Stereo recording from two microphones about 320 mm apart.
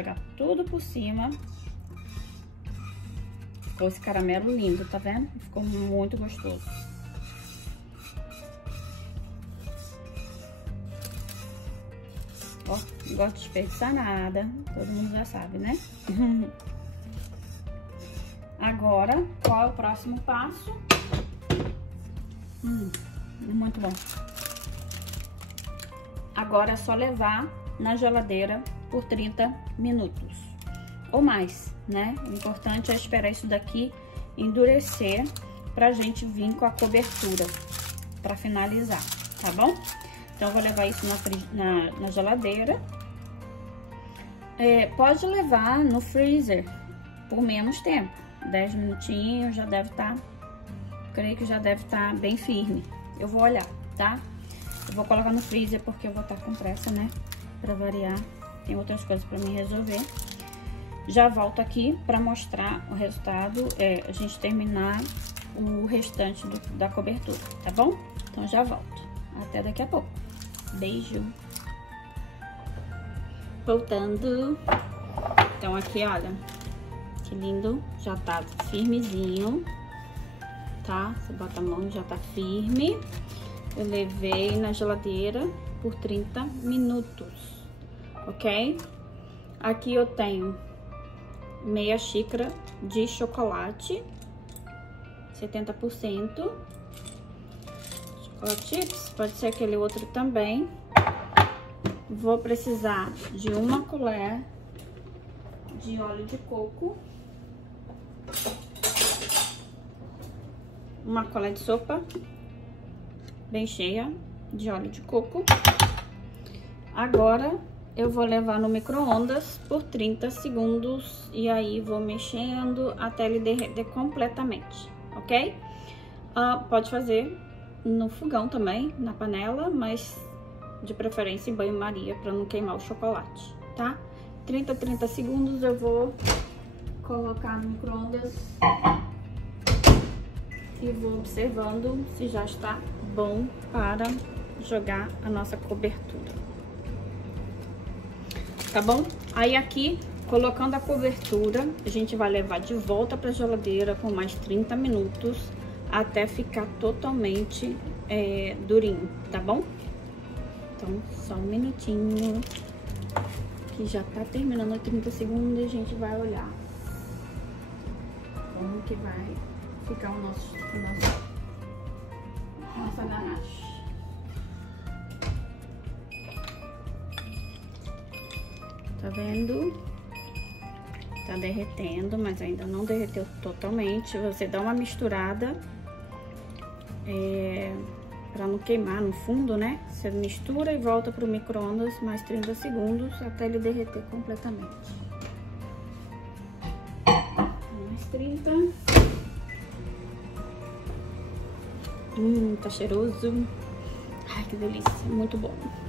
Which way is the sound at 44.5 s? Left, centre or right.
Left.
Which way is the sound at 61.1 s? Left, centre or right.
Left.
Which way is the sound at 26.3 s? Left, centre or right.
Left.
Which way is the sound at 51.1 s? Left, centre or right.
Left.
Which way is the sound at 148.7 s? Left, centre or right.
Centre.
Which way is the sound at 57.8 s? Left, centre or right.
Left.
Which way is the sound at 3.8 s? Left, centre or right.
Left.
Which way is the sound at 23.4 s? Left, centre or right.
Centre.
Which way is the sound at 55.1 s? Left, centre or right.
Left.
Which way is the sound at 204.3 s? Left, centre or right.
Centre.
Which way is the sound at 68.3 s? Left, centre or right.
Left.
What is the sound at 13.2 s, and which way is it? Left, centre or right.
Speech, left.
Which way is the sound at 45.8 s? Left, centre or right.
Left.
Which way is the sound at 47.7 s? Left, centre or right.
Left.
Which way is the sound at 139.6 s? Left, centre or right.
Right.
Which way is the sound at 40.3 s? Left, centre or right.
Left.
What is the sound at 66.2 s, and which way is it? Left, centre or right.
A woman's voice, left.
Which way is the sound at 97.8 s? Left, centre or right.
Centre.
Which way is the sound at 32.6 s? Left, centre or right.
Left.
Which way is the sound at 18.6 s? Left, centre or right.
Left.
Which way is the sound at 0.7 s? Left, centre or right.
Left.